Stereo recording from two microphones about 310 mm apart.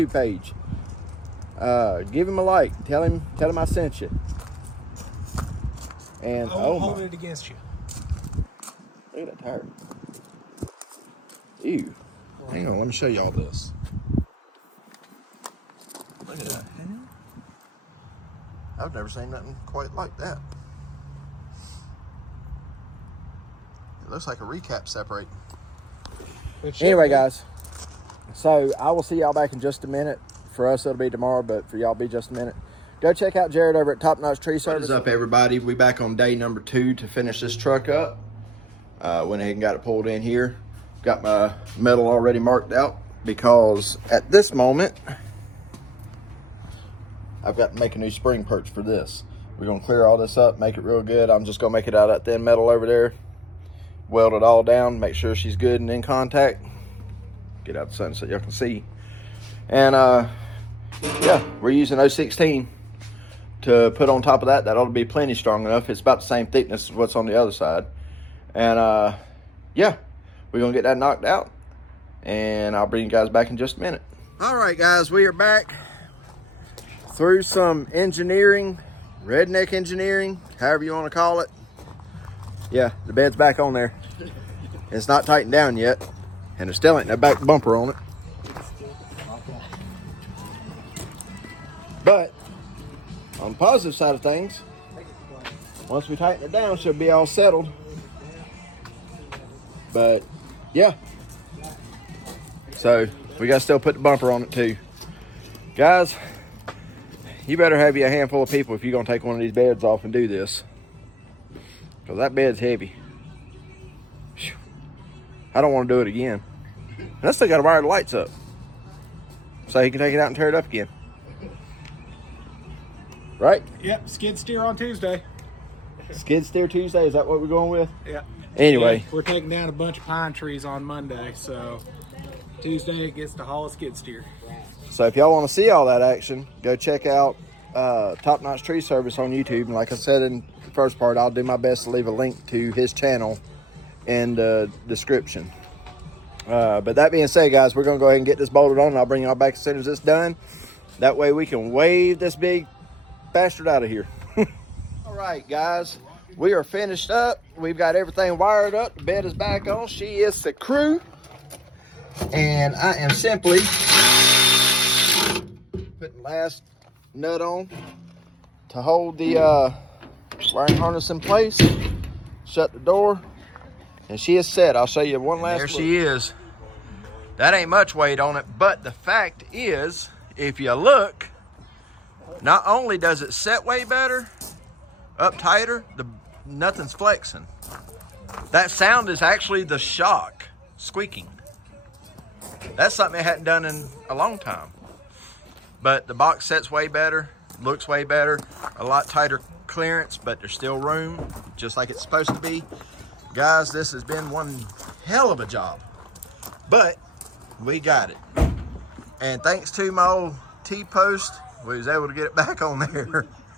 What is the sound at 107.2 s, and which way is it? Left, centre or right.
Speech, centre.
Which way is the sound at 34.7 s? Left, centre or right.
Centre.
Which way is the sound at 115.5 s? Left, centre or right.
Centre.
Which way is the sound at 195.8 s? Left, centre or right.
Centre.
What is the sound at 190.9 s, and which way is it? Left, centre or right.
A man's voice, centre.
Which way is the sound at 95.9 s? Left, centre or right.
Right.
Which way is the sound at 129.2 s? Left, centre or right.
Left.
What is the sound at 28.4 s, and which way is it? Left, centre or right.
Speech, centre.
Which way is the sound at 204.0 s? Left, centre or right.
Centre.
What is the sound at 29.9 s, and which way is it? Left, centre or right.
Speech, centre.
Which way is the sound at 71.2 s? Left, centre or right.
Centre.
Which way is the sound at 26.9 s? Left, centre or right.
Centre.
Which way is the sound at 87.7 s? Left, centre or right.
Centre.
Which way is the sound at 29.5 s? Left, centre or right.
Centre.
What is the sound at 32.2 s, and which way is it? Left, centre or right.
Speech, centre.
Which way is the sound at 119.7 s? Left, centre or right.
Centre.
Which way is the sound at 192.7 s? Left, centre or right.
Centre.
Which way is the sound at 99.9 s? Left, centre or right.
Right.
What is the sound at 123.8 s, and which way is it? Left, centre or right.
Speech, left.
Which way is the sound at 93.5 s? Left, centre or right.
Right.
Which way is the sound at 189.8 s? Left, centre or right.
Centre.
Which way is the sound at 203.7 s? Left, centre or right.
Right.